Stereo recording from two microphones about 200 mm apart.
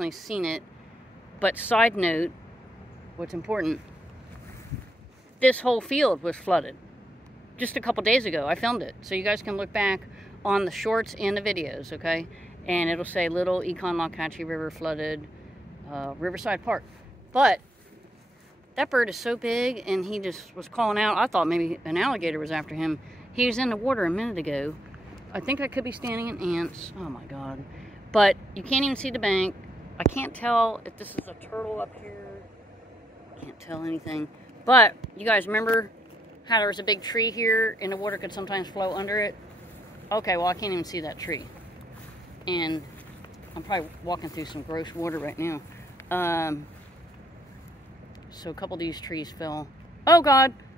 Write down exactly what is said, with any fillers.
seen it. But side note, what's important, this whole field was flooded just a couple days ago. I filmed it, so you guys can look back on the shorts and the videos, okay? And it'll say Little Econlockhatchee River flooded, uh, Riverside Park. But that bird is so big, and he just was calling out. I thought maybe an alligator was after him. He was in the water a minute ago. I think I could be standing in ants. Oh my God. But you can't even see the bank. I can't tell if this is a turtle up here. Can't tell anything. But you guys remember how there was a big tree here and the water could sometimes flow under it? Okay, well I can't even see that tree. And I'm probably walking through some gross water right now. Um, so a couple of these trees fell. Oh God,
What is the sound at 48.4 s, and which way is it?
Speech, 20° left (ahead or behind).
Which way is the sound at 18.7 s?
Centre (ahead or behind).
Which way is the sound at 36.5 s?
20° left (ahead or behind).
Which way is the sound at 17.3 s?
5° right (ahead or behind).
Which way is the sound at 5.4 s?
5° left (ahead or behind).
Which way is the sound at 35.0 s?
5° left (ahead or behind).